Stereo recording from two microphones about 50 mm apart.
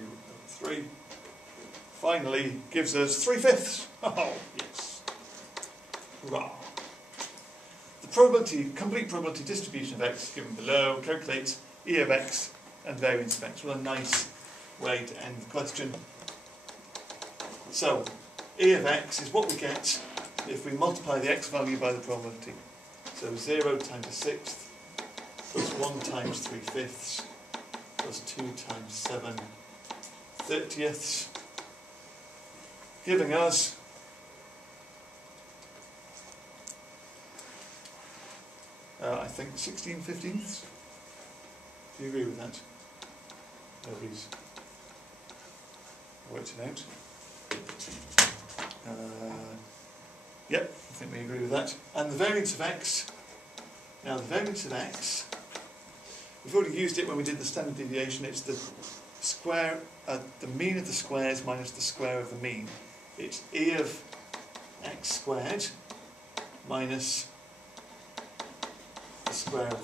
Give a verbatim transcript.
three. Finally gives us three fifths. Oh, yes. Hurrah. The probability, complete probability distribution of x given below calculates E of x and variance of x. What a nice way to end the question. So, E of x is what we get if we multiply the x value by the probability. So zero times a sixth plus one times three fifths plus two times seven thirtieths, giving us uh, I think sixteen fifteenths. Do you agree with that? Nobody's worked it out. Uh, yep, I think we agree with that. And the variance of x, now the variance of x, we've already used it when we did the standard deviation. It's the square, uh, the mean of the squares minus the square of the mean. It's E of x squared minus the square of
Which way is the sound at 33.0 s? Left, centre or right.
Centre.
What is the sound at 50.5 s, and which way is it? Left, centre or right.
Speech, centre.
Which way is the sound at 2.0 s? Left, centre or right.
Centre.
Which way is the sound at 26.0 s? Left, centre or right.
Centre.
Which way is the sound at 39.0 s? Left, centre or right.
Centre.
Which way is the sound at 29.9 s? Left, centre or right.
Centre.